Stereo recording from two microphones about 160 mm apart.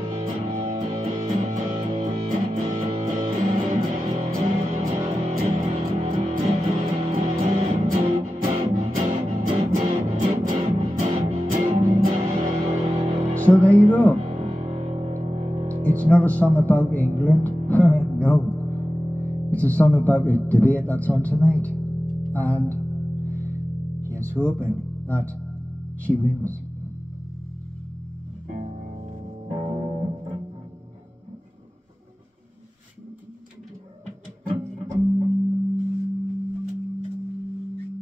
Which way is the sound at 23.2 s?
15° right (ahead or behind).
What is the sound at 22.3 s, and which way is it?
Music, 10° left (ahead or behind).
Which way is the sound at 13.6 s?
10° left (ahead or behind).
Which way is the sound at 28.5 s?
40° right (ahead or behind).